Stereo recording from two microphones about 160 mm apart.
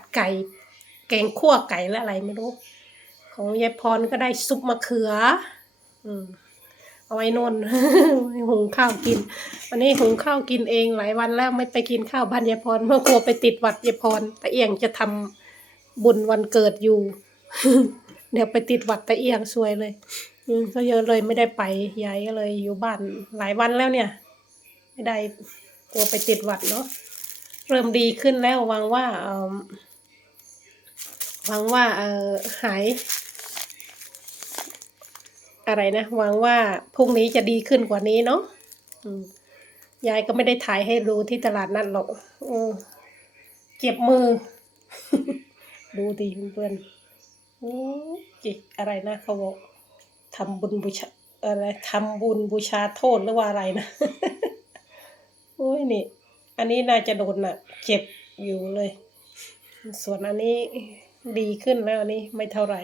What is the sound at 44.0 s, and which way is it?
A woman's voice, 15° left (ahead or behind).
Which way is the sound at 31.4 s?
Centre (ahead or behind).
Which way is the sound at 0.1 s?
5° right (ahead or behind).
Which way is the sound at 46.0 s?
20° left (ahead or behind).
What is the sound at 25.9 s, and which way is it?
Speech, 20° right (ahead or behind).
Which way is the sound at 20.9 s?
Centre (ahead or behind).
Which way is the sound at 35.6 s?
5° right (ahead or behind).